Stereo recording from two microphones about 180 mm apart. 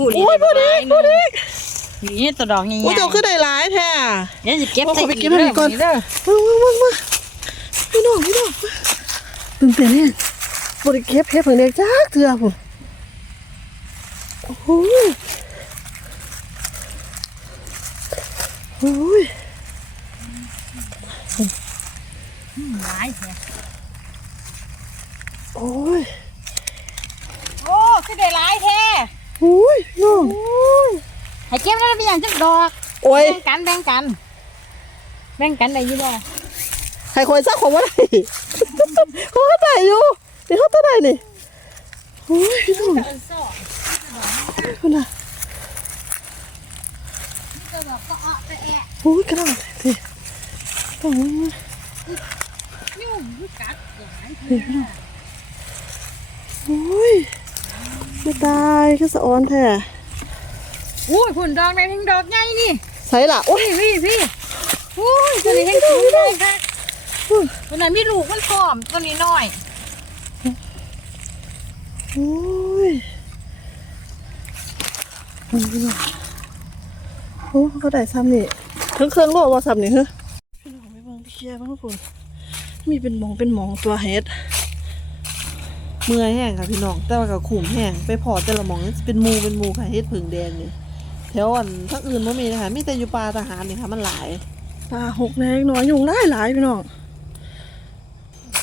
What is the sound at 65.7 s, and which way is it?
Speech, 20° left (ahead or behind).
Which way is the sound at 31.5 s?
20° left (ahead or behind).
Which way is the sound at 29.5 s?
10° left (ahead or behind).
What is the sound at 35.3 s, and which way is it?
Speech, 40° left (ahead or behind).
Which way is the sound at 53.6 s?
55° left (ahead or behind).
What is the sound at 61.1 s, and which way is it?
Speech, 40° left (ahead or behind).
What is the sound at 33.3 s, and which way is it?
A woman's voice, 20° left (ahead or behind).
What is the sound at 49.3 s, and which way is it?
Speech, centre (ahead or behind).